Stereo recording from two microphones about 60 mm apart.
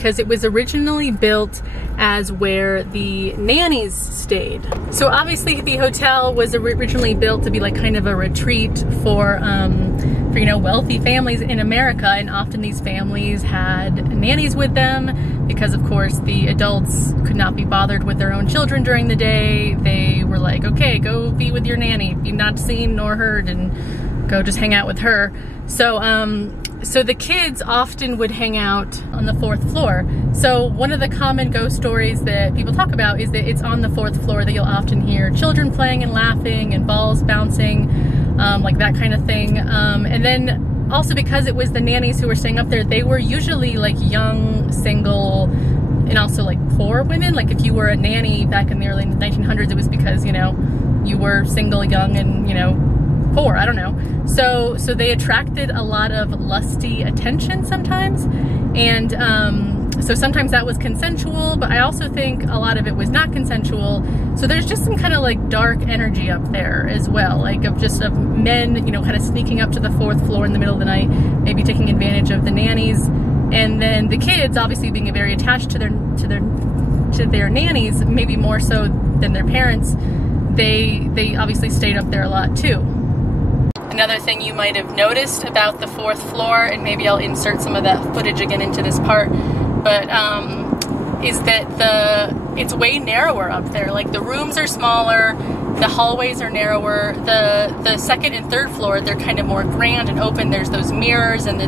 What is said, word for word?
because it was originally built as where the nannies stayed. So obviously the hotel was originally built to be like kind of a retreat for, um, for you know, wealthy families in America, and often these families had nannies with them because of course the adults could not be bothered with their own children during the day. They were like, okay, go be with your nanny, be not seen nor heard, and go just hang out with her. So, um, So the kids often would hang out on the fourth floor. So one of the common ghost stories that people talk about is that it's on the fourth floor that you'll often hear children playing and laughing and balls bouncing, um, like that kind of thing. Um, and then also because it was the nannies who were staying up there, they were usually like young, single, and also like poor women. Like if you were a nanny back in the early nineteen hundreds, it was because, you know, you were single, young, and, you know, poor, I don't know. So so they attracted a lot of lusty attention sometimes, and um, so sometimes that was consensual, but I also think a lot of it was not consensual. So there's just some kind of like dark energy up there as well, like of just of men, you know, kind of sneaking up to the fourth floor in the middle of the night, maybe taking advantage of the nannies, and then the kids obviously being very attached to their to their to their nannies, maybe more so than their parents. They they obviously stayed up there a lot too. Another thing you might have noticed about the fourth floor, and maybe I'll insert some of that footage again into this part, but um, is that the it's way narrower up there. Like the rooms are smaller, the hallways are narrower. The the second and third floor, they're kind of more grand and open. There's those mirrors and the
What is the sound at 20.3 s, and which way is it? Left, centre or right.
Speech, left.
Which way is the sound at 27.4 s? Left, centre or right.
Left.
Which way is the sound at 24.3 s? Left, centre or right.
Left.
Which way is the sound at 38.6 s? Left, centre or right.
Left.